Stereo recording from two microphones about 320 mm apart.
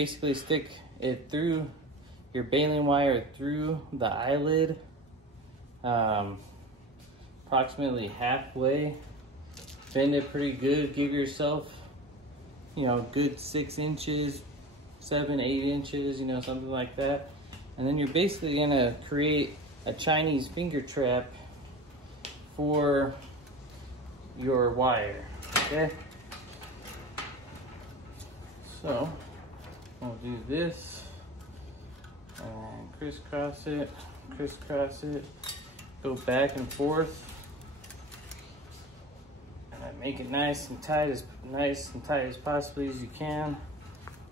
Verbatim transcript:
Basically stick it through your baling wire through the eyelid, um, approximately halfway. Bend it pretty good. Give yourself, you know, good six inches, seven, eight inches, you know, something like that. And then you're basically gonna create a Chinese finger trap for your wire, okay? So we'll do this and crisscross it, crisscross it, go back and forth, and then make it nice and tight as nice and tight as possibly as you can.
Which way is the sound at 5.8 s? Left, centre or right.
Centre.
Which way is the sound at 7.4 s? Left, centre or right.
Centre.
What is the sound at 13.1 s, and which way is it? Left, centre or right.
Speech, centre.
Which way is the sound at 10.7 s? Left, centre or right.
Centre.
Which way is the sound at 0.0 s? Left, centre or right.
Centre.